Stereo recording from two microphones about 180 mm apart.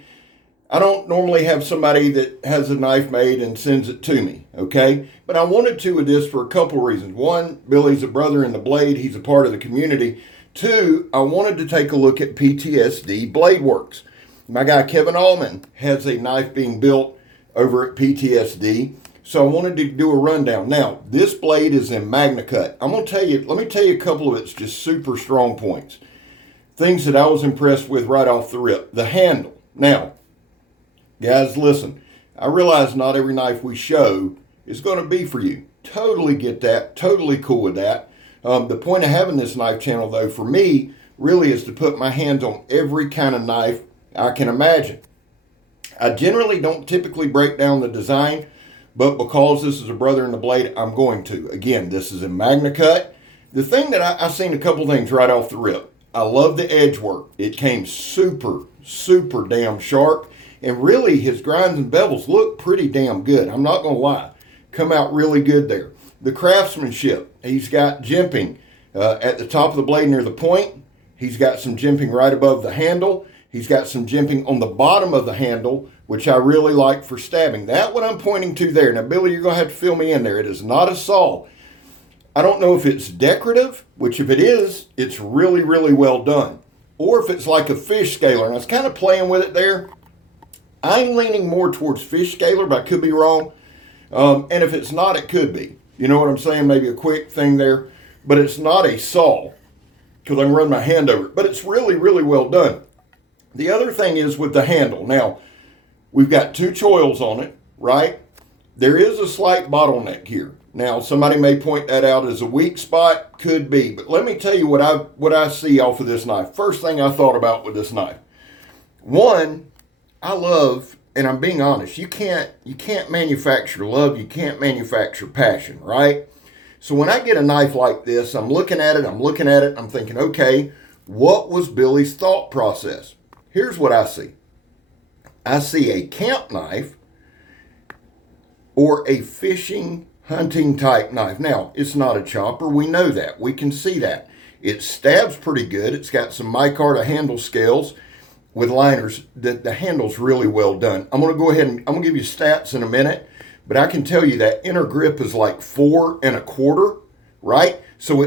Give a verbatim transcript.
I don't normally have somebody that has a knife made and sends it to me, okay? But I wanted to with this for a couple reasons. One, Billy's a brother in the blade. He's a part of the community. Two, I wanted to take a look at P T S D Blade Works. My guy Kevin Allman has a knife being built over at P T S D. So I wanted to do a rundown. Now, this blade is in MagnaCut. I'm going to tell you, let me tell you a couple of its just super strong points. Things that I was impressed with right off the rip. The handle. Now, guys, listen, I realize not every knife we show is going to be for you. Totally get that. Totally cool with that. Um, the point of having this knife channel, though, for me, really is to put my hands on every kind of knife I can imagine. I generally don't typically break down the design, but because this is a brother in the blade, I'm going to. Again, this is in MagnaCut. The thing that I, I've seen a couple things right off the rip. I love the edge work. It came super, super damn sharp. And really, his grinds and bevels look pretty damn good. I'm not going to lie. Come out really good there. The craftsmanship. He's got jimping uh, at the top of the blade near the point. He's got some jimping right above the handle. He's got some jimping on the bottom of the handle, which I really like for stabbing. That's what I'm pointing to there. Now, Billy, you're going to have to fill me in there. It is not a saw. I don't know if it's decorative, which if it is, it's really, really well done. Or if it's like a fish scaler. And I was kind of playing with it there. I'm leaning more towards fish scaler, but I could be wrong. Um, and if it's not, it could be. You know what I'm saying? Maybe a quick thing there. But it's not a saw, because I can run my hand over it. But it's really, really well done. The other thing is with the handle. Now, we've got two choils on it, right? There is a slight bottleneck here. Now, somebody may point that out as a weak spot. Could be. But let me tell you what I, what I see off of this knife. First thing I thought about with this knife. One, I love, and I'm being honest, you can't, you can't manufacture love. You can't manufacture passion, right? So when I get a knife like this, I'm looking at it, I'm looking at it, I'm thinking, okay, what was Billy's thought process? Here's what I see. I see a camp knife or a fishing, hunting type knife. Now, it's not a chopper. We know that. We can see that. It stabs pretty good. It's got some micarta handle scales with liners. The, the handle's really well done. I'm going to go ahead and I'm going to give you stats in a minute, but I can tell you that inner grip is like four and a quarter, right? So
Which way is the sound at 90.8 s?
30° right (ahead or behind).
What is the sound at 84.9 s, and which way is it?
Speech, 45° right (ahead or behind).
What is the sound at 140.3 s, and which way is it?
Speech, 20° right (ahead or behind).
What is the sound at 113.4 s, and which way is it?
Speech, 35° right (ahead or behind).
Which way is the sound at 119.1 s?
25° right (ahead or behind).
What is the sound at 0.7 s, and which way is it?
A man's voice, 30° right (ahead or behind).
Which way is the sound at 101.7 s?
30° right (ahead or behind).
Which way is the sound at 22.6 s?
35° right (ahead or behind).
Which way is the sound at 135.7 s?
20° right (ahead or behind).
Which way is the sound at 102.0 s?
40° right (ahead or behind).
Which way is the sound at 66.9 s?
40° right (ahead or behind).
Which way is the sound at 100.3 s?
40° right (ahead or behind).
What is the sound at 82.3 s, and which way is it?
Speech, 35° right (ahead or behind).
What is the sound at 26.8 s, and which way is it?
Speech, 35° right (ahead or behind).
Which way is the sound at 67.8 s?
40° right (ahead or behind).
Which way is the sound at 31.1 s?
40° right (ahead or behind).